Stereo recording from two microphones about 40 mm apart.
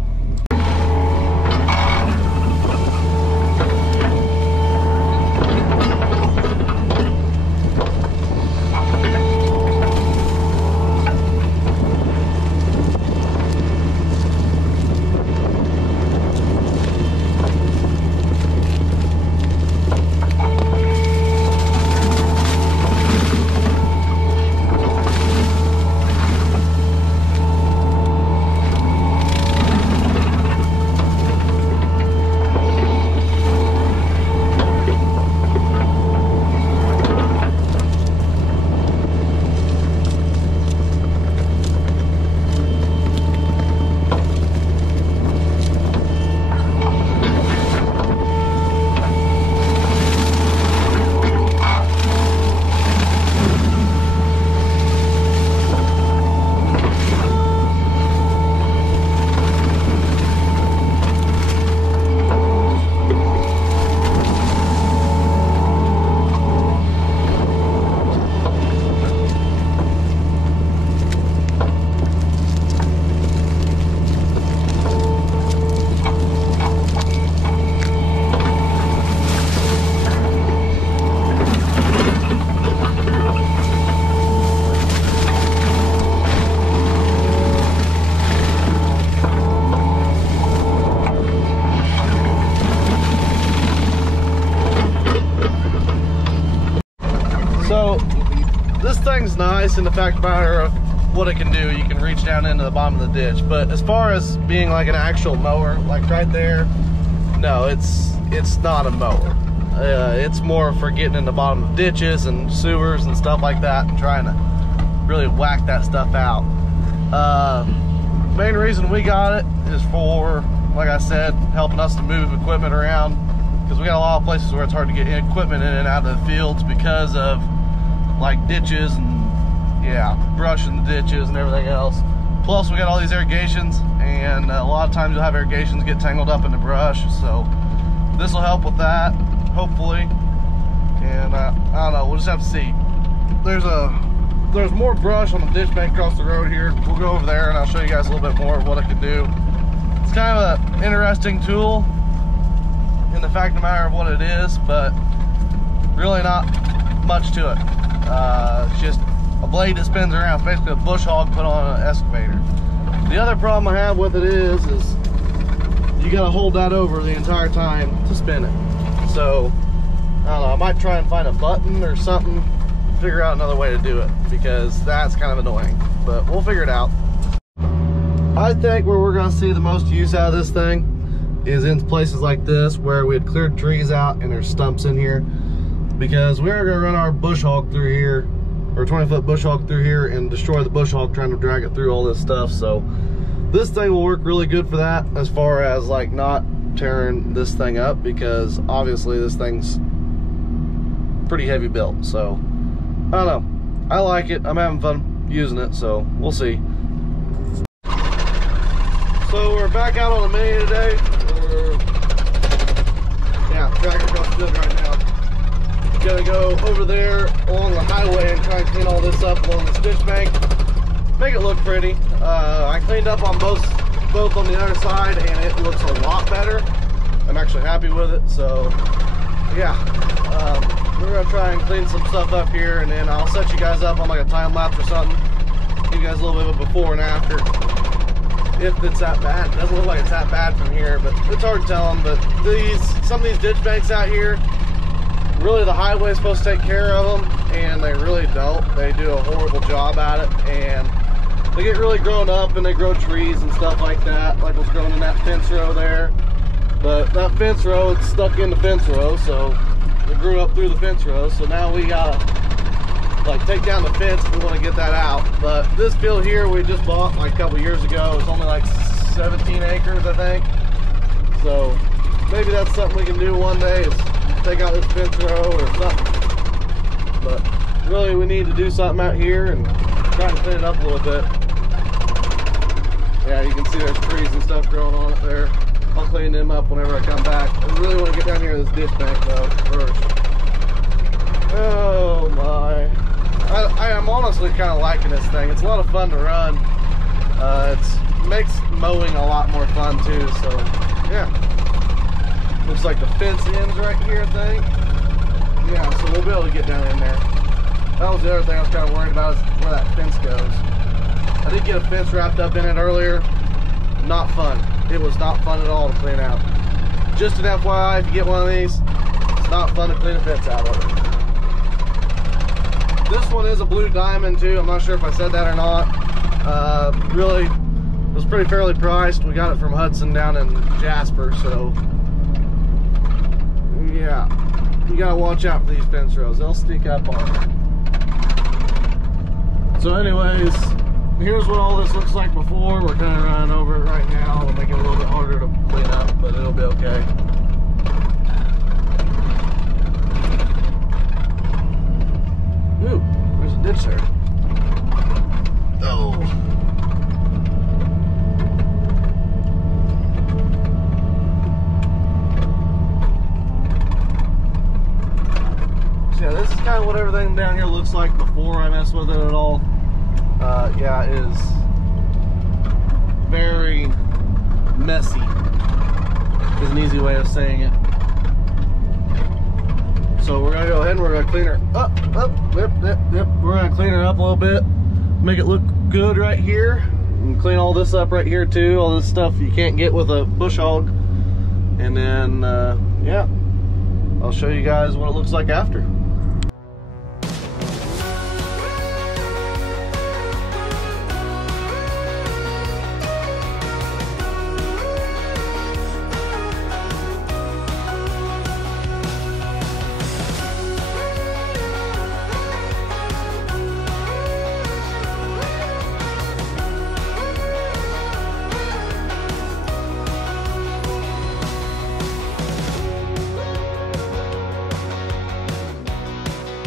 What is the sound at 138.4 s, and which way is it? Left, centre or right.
Speech, left.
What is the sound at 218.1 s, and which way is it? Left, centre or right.
Speech, centre.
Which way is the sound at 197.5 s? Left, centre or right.
Left.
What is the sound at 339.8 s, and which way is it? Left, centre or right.
Speech, left.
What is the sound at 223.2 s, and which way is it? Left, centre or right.
Speech, centre.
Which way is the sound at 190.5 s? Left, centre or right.
Centre.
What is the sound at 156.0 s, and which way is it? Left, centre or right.
Speech, centre.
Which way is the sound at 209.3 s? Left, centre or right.
Left.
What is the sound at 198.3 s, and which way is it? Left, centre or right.
Speech, left.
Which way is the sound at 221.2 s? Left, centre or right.
Left.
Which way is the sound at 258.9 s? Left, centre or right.
Left.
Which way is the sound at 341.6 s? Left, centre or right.
Left.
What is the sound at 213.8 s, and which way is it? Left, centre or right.
Vehicle, centre.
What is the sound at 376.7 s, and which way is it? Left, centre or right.
Speech, left.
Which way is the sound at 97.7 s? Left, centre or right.
Left.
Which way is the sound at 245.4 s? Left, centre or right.
Centre.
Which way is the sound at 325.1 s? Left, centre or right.
Left.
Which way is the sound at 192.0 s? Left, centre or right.
Right.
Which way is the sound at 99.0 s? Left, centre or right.
Left.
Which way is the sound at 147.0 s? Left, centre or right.
Left.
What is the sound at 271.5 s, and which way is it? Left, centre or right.
Speech, centre.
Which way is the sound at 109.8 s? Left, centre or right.
Centre.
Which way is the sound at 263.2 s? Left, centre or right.
Left.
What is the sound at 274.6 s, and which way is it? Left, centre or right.
Speech, centre.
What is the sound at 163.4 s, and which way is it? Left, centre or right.
Speech, left.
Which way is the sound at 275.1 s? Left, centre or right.
Centre.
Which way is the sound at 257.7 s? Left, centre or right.
Centre.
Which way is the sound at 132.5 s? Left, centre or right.
Centre.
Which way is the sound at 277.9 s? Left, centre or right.
Centre.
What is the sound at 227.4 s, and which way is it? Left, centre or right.
Speech, left.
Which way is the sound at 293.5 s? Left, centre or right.
Left.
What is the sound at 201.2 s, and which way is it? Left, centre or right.
Speech, left.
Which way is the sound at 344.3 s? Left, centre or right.
Left.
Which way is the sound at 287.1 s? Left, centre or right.
Centre.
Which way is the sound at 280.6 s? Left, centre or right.
Left.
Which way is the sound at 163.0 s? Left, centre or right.
Left.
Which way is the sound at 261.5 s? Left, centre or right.
Centre.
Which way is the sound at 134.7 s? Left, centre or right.
Left.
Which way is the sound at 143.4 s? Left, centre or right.
Left.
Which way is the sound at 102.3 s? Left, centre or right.
Left.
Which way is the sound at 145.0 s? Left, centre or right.
Left.